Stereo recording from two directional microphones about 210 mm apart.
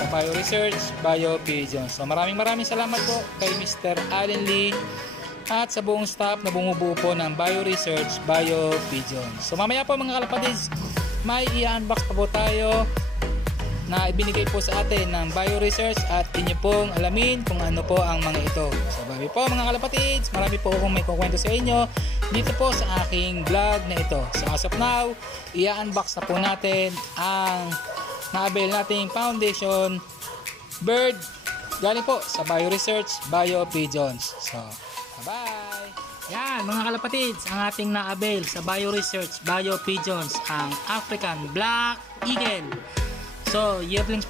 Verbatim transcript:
Bioresearch, Biopigeons. So maraming maraming salamat po kay Mister Allen Lee at sa buong staff na bumubuo po ng Bioresearch, Biopigeons. So mamaya po mga kalapatids, may i-unbox pa po tayo na ibinigay po sa atin ng Bioresearch at inyo pong alamin kung ano po ang mga ito. So babi po mga kalapatids, marami po akong may kukwento sa inyo dito po sa aking vlog na ito. So as of now, i-unbox na po natin ang na-avail nating foundation bird galing po sa Bioresearch, Biopigeons. So bye-bye! Yan mga kalapatids, ang ating na-avail sa Bioresearch, Biopigeons ang African Black Eagle. So, yearlings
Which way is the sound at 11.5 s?
25° left (ahead or behind).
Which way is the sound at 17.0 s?
25° left (ahead or behind).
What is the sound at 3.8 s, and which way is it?
Speech, 25° left (ahead or behind).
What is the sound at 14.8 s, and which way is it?
Speech, 25° left (ahead or behind).